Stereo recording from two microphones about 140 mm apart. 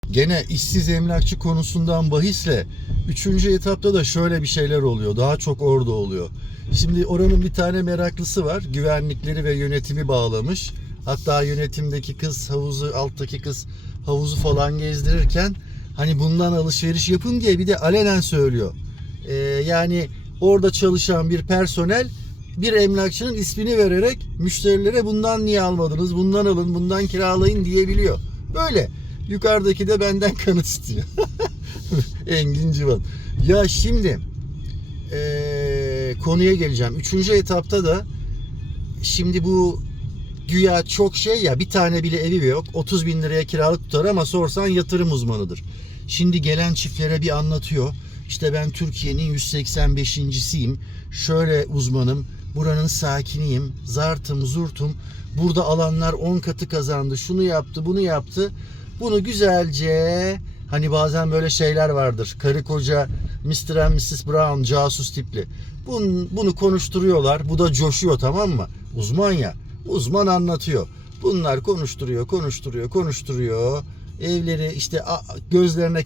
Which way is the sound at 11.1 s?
20° right (ahead or behind).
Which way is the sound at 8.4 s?
15° right (ahead or behind).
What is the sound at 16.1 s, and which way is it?
Speech, 20° right (ahead or behind).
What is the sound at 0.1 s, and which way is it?
Speech, 15° right (ahead or behind).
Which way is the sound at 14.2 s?
40° right (ahead or behind).